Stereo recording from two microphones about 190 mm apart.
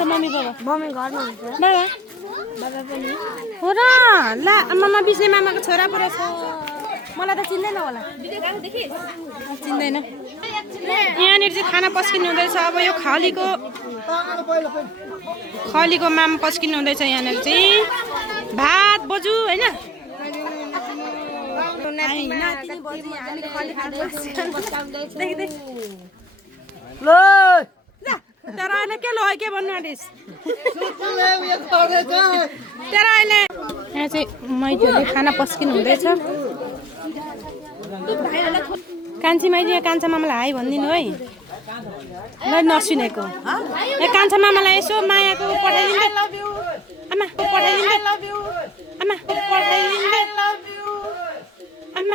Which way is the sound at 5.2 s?
70° left (ahead or behind).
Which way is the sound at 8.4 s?
35° right (ahead or behind).